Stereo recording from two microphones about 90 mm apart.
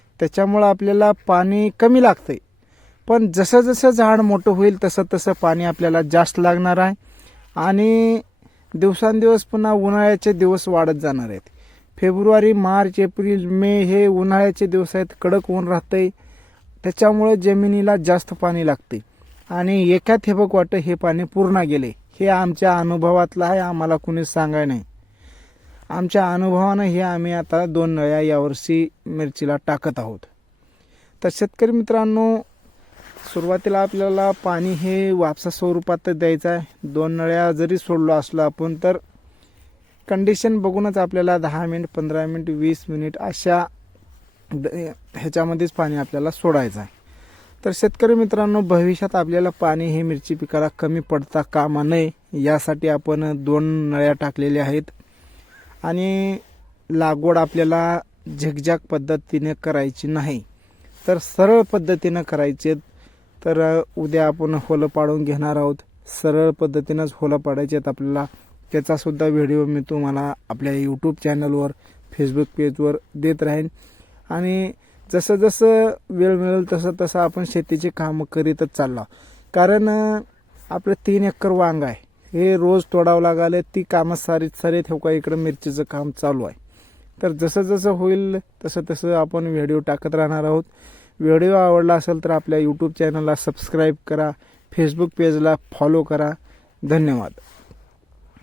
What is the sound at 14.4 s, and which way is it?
Speech, 10° right (ahead or behind).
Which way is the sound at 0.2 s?
Centre (ahead or behind).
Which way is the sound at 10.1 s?
5° right (ahead or behind).